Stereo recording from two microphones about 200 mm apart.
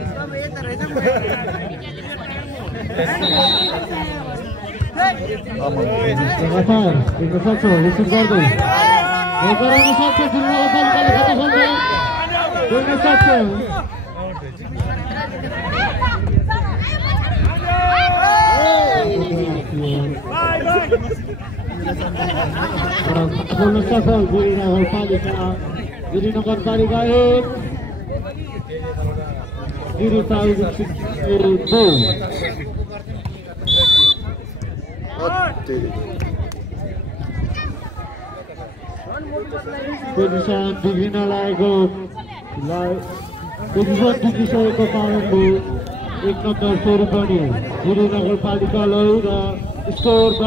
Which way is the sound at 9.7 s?
20° left (ahead or behind).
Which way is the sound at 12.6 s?
10° left (ahead or behind).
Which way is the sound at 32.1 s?
60° right (ahead or behind).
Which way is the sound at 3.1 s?
20° left (ahead or behind).